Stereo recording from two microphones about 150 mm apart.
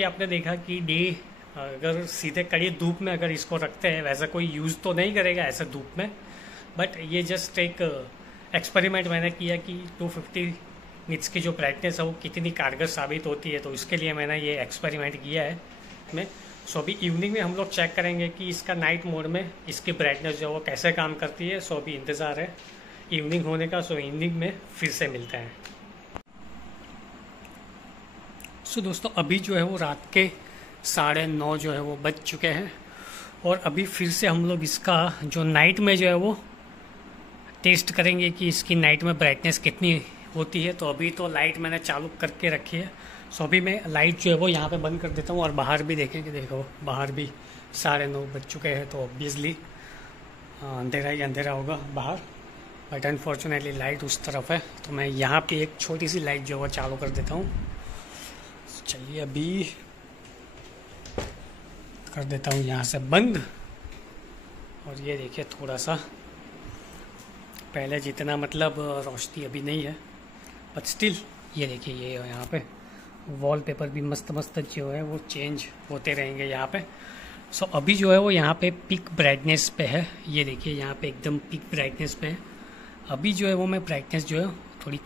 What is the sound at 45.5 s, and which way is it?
Speech, 10° right (ahead or behind).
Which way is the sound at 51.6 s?
40° right (ahead or behind).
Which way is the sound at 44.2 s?
50° right (ahead or behind).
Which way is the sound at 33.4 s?
20° right (ahead or behind).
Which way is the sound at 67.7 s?
Centre (ahead or behind).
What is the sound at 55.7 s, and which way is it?
Speech, 30° right (ahead or behind).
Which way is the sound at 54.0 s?
20° right (ahead or behind).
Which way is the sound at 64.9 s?
5° right (ahead or behind).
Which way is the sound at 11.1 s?
5° right (ahead or behind).